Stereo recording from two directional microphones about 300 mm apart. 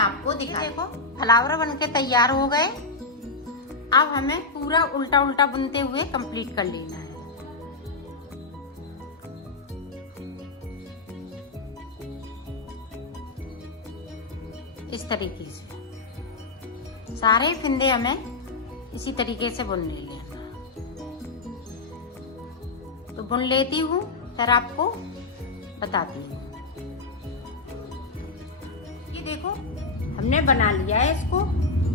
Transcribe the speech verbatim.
आपको दिखा देखो फ्लावर बनके तैयार हो गए। अब हमें पूरा उल्टा उल्टा बुनते हुए कंप्लीट कर लेना है। इस तरीके से सारे फिंदे हमें इसी तरीके से बुन लेना। तो बुन लेती हूँ फिर आपको बताती हूँ। ये देखो हमने बना लिया है इसको।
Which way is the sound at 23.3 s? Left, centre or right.
Centre.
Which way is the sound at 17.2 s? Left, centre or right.
Centre.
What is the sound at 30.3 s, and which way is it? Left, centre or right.
A woman's voice, left.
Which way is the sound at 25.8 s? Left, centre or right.
Centre.